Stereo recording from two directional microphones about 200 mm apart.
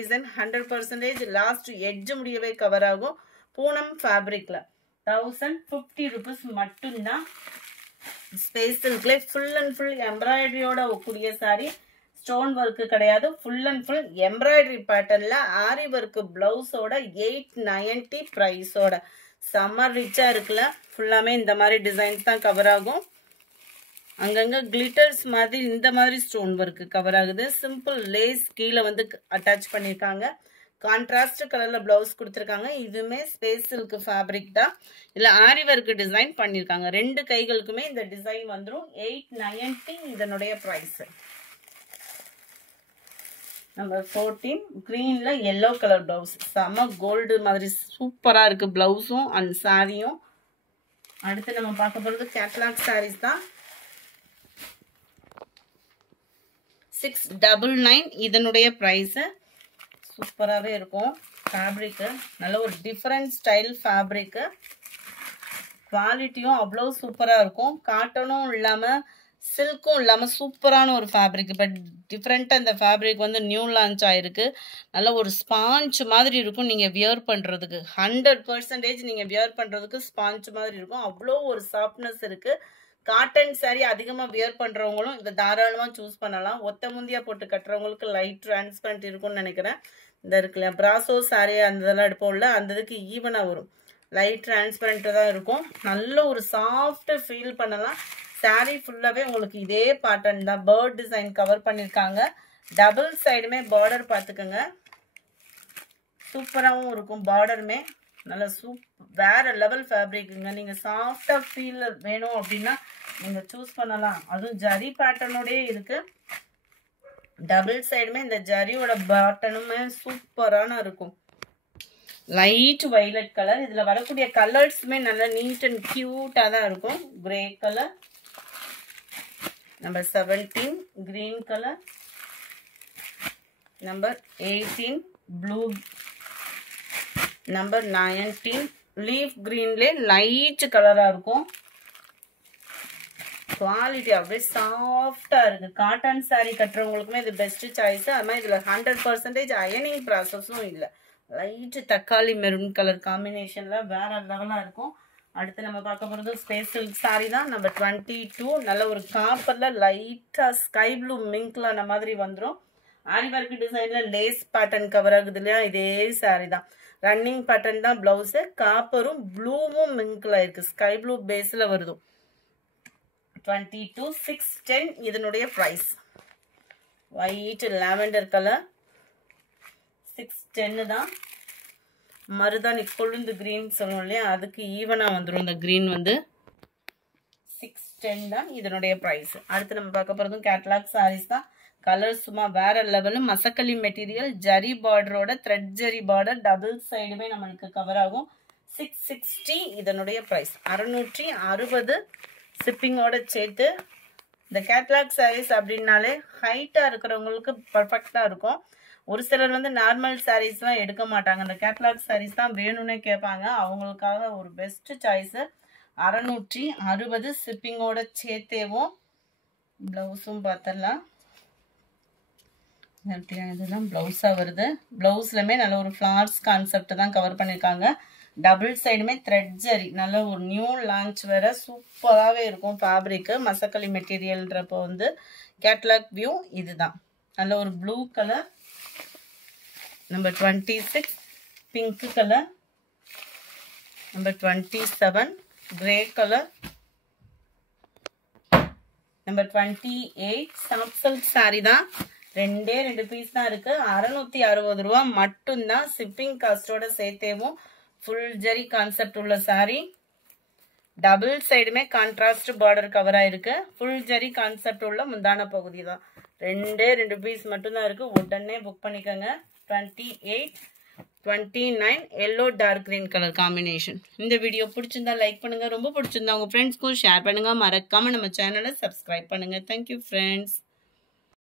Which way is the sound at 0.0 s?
75° left (ahead or behind).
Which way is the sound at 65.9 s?
75° left (ahead or behind).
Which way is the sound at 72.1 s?
55° left (ahead or behind).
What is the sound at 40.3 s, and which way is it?
Speech, 70° left (ahead or behind).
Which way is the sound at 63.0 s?
60° left (ahead or behind).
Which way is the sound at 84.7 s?
60° left (ahead or behind).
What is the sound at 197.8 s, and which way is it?
A woman's voice, 60° left (ahead or behind).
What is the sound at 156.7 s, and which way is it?
Speech, 75° left (ahead or behind).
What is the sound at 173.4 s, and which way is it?
Speech, 75° left (ahead or behind).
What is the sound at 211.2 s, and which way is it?
A woman's voice, 85° left.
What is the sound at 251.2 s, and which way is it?
Speech, 50° left (ahead or behind).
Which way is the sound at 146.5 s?
60° left (ahead or behind).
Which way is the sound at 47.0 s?
65° left (ahead or behind).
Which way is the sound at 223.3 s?
55° left (ahead or behind).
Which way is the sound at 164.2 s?
70° left (ahead or behind).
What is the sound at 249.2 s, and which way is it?
Speech, 65° left (ahead or behind).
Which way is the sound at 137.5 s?
70° left (ahead or behind).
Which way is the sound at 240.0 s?
50° left (ahead or behind).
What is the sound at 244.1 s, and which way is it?
Speech, 55° left (ahead or behind).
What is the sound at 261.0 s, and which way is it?
Speech, 60° left (ahead or behind).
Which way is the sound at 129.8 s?
60° left (ahead or behind).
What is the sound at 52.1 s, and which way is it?
Speech, 70° left (ahead or behind).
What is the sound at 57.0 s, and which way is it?
A woman's voice, 65° left (ahead or behind).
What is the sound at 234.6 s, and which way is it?
Speech, 60° left (ahead or behind).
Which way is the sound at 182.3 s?
65° left (ahead or behind).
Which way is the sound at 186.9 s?
Centre (ahead or behind).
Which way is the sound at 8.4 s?
70° left (ahead or behind).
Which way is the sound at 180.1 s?
75° left (ahead or behind).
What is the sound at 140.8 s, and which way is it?
Speech, 65° left (ahead or behind).